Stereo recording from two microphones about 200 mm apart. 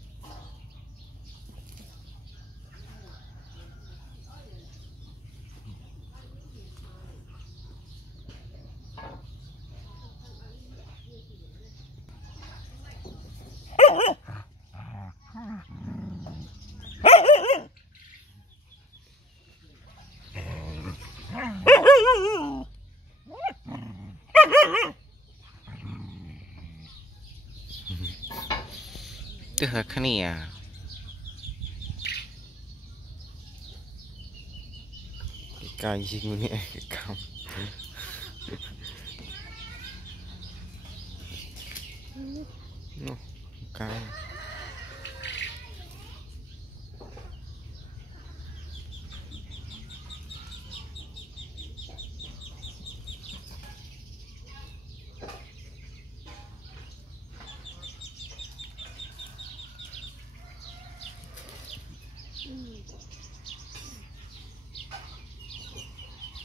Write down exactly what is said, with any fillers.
Tức là cái này à cái cây gì mà nè cái cam nó cây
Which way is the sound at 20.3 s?
5° right (ahead or behind).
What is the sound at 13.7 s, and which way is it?
Dog, 35° left (ahead or behind).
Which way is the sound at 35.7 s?
Centre (ahead or behind).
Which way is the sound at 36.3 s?
5° left (ahead or behind).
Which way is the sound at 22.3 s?
20° left (ahead or behind).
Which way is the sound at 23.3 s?
10° right (ahead or behind).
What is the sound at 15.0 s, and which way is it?
Dog, 10° left (ahead or behind).